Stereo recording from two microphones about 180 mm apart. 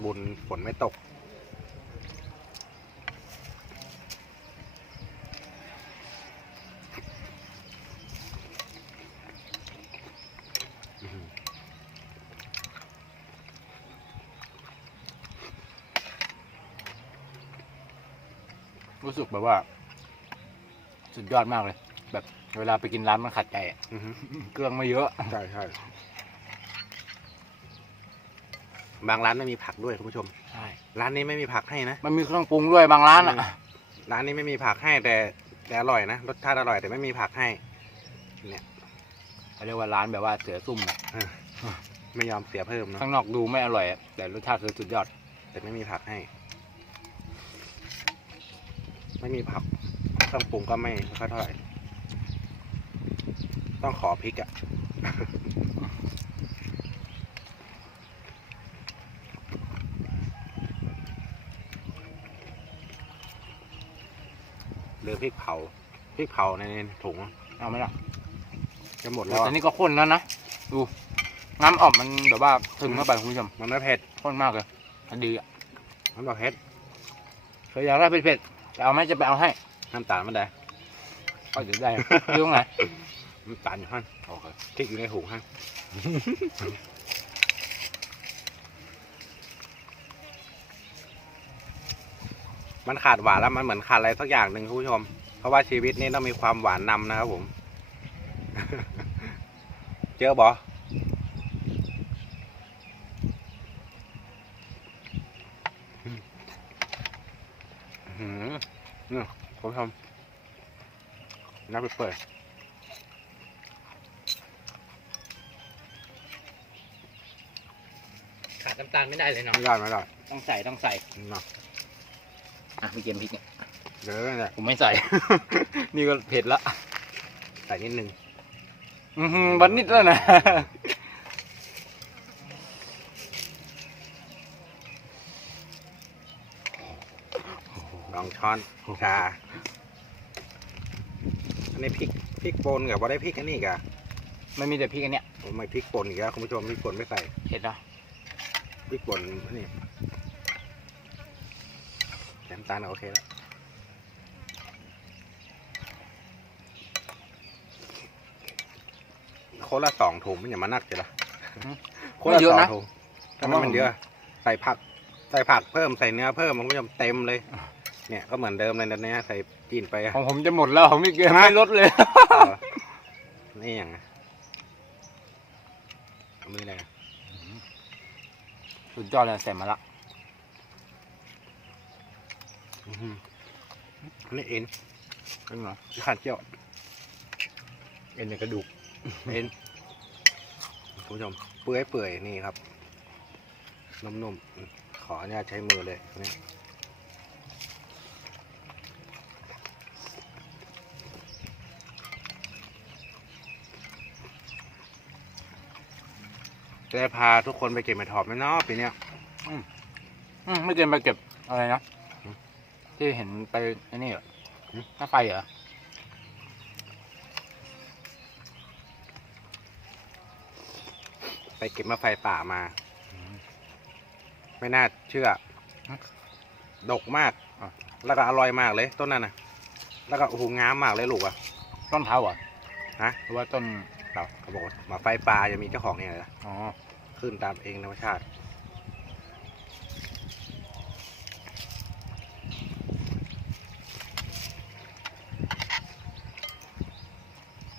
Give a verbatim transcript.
บุญฝนไม่ตกรู้สึกแบบว่าสุดยอดมากเลยแบบเวลาไปกินร้านมันขัดใจเครื่องไม่เยอะใช่ใช่บางร้านไม่มีผักด้วยคุณผู้ชมใช่ร้านนี้ไม่มีผักให้นะมันมีเครื่องปรุงด้วยบางร้านอ่ะร้านนี้ไม่มีผักให้แต่แต่อร่อยนะรสชาติอร่อยแต่ไม่มีผักให้เนี่ยเขาเรียกว่าร้านแบบว่าเสือซุ่มไม่ยอมเสียเพิ่มนะข้างนอกดูไม่อร่อยแต่รสชาติคือสุดยอดแต่ไม่มีผักให้ไม่มีผักเครื่องปรุงก็ไม่ค่อยเท่าไหร่ต้องขอพริกอ่ะหรือพริกเผาพริกเผาในถุงเอาไหมล่ะจะหมดแล้วแต่นี่ก็ข้นแล้วนะดูน้ำออกมันแบบว่าถึงเข้าไปคุณผู้ชมมันไม่เผ็ดข้นมากเลยมันดีอ่ะมันแบบเผ็ดเคยอยากได้เผ็ดจะเอาไหมจะไปเอาให้น้ำตาลมันได้ก็เดี๋ยวได้ยุ่งไงน้ำตาลอยู่ข้างโอเคพริกอยู่ในถุงข้างมันขาดหวานแล้วมันเหมือนขาดอะไรสักอย่างหนึ่งคุณผู้ชมเพราะว่าชีวิตนี้ต้องมีความหวานนำนะครับผมเจอบอหืมนี่ผมทำน้ำเปื่อยขาดน้ำตาลไม่ได้เลยเนาะไม่ได้ไม่ได้ต้องใส่ต้องใส่เนาะอ่ะพี่เกมพริกเนี่ยเดี๋ยวเนี่ยผมไม่ใส่ นี่ก็เผ็ดละใส่นิดนึงอือบันนิดแล้วนะลองช้อนชาอันนี้พริกพริกป่นกับว่าได้พริกอันนี้กับไม่มีแต่พริกอันเนี้ยผมไม่พริกป่นอีกแล้วคุณผู้ชมพริกป่นไม่ใส่เผ็ดเนาะพริกป่นนี่น้ำตาลโอเคแล้วคนละสองถุงมันอย่ามานักเลยละคนละสองถุงทำไมมันเยอะใส่ผักใส่ผักเพิ่มใส่เนื้อเพิ่มมันก็จะเต็มเลยเนี่ยก็เหมือนเดิมเลยนะเนี่ยใส่จีนไปของผมจะหมดแล้วผมไม่เกินไม่ลดเลยนี่อย่างมือเลยสุดยอดเลยใส่มาละนี่เอ็นเป็นไงขาดเจียวเอ็นในกระดูกเอ็นคุณผู้ชมเปื่อยเปื่อยนี่ครับนุ่มๆขอเนี่ยใช้มือเลยนี่จะพาทุกคนไปเก็บเห็ดถอบไหมเนาะปีเนี้ยอืมอืมไม่เก็บไปเก็บอะไรนะที่เห็นไปไอ้นี่เหรอหน้าไฟเหรอไปเก็บมะไฟป่ามาไม่น่าเชื่อดกมากแล้วก็อร่อยมากเลยต้นนั้นนะแล้วก็โอ้โหงามมากเลยลูกอ่ะต้นเท้าอ่ะฮะหรือว่าต้นเราเขาบอกมาไฟป่าจะมีเจ้าของเนี่ยเหรออ๋อขึ้นตามเองธรรมชาติ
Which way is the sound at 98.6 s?
10° left (ahead or behind).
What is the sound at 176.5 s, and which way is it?
Speech, 15° left (ahead or behind).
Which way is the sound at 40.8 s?
15° left (ahead or behind).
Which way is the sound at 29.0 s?
10° left (ahead or behind).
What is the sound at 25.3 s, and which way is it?
Speech, 10° left (ahead or behind).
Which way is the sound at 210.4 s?
15° right (ahead or behind).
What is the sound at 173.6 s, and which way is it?
Speech, 10° left (ahead or behind).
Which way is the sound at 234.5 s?
10° left (ahead or behind).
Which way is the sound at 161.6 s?
15° right (ahead or behind).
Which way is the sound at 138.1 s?
10° left (ahead or behind).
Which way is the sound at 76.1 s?
5° left (ahead or behind).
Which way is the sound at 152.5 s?
10° left (ahead or behind).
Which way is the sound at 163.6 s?
10° left (ahead or behind).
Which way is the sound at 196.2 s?
35° right (ahead or behind).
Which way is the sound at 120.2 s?
50° right (ahead or behind).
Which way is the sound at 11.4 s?
10° left (ahead or behind).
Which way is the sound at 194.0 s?
10° left (ahead or behind).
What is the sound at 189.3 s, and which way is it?
Speech, 10° left (ahead or behind).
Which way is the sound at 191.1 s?
5° left (ahead or behind).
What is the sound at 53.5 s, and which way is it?
Speech, 10° left (ahead or behind).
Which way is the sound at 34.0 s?
10° left (ahead or behind).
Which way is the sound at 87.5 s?
45° right (ahead or behind).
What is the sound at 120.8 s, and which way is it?
Speech, 30° right (ahead or behind).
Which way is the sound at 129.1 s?
10° right (ahead or behind).